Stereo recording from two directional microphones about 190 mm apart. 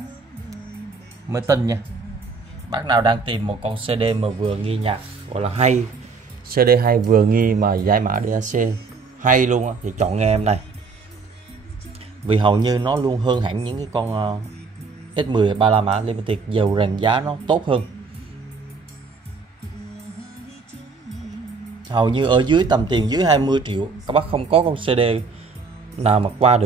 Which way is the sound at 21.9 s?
25° right (ahead or behind).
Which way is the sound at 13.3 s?
25° right (ahead or behind).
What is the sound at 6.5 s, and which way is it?
A man's voice, 50° right (ahead or behind).